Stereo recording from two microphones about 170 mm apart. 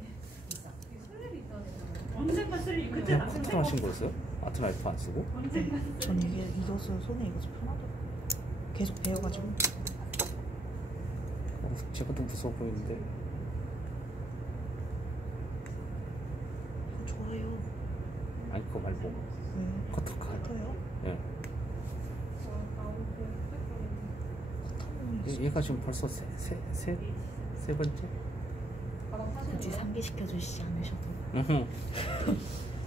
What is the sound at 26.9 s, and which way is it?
Speech, 40° left (ahead or behind).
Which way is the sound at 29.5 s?
40° left (ahead or behind).